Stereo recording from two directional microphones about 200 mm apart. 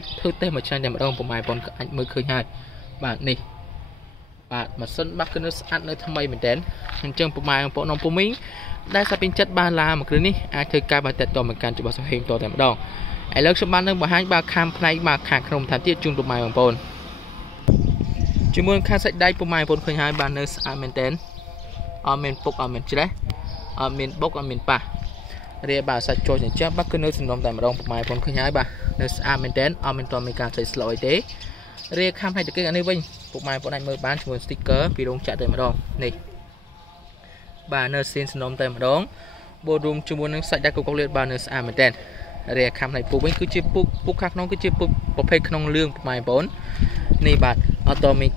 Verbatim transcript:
thứ tên mà trang để mà đâu của mày còn anh mới khơi hai bạn nè bạn mà sân bắc cái nước ăn nơi tham mây mình đến chân của mày bộ nông của mìnhได้สปินจัดบาลามาคืนนี้อาจจะกลายเป็นแต่ตัวเหมือนกันจุดบอลสเฮงตัวแต่มาดองไอ้เลิกสมบัตินึงบาให้บาคามในบาขาดขนมทานที่จุ่มตัวไม้ของปนจุ่มมือข้าใส่ได้ตัวไม้ปนเคยให้บาเนอร์อาเมนเทนอาเมนปกอาเมนเจเลอาเมนบกอาเมนป่าเรียบาสัจโจอย่างเช่นบักเกอร์เนอร์สินนมแต่มาดองตัวไม้ปนเคยให้บาเนอร์อาเมนเทนอาเมนตัวมีการใส่สโลว์เต้เรียกข้ามให้ตะเกียงอันนี้วิ่งตัวไม้ปนในมือบ้านจุ่มสติ๊กเกอร์ปีลงจัดแต่มาดองนี่บาเนอร์สินนมแต่มาดองบอดูมจุ่มนึงใส่ได้ก็เรียกบาเนอร์อาเมนเทนเรียกคำในปุ๊บนี่คือจีปุ๊บปุ๊บข้างน้องคือจีปุ๊บประเภทขนมเรื่องไม้ปนนี่บัดอัตโนมัติ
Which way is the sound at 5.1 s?
5° left (ahead or behind).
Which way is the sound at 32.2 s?
5° left (ahead or behind).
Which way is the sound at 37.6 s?
15° right (ahead or behind).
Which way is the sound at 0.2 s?
5° left (ahead or behind).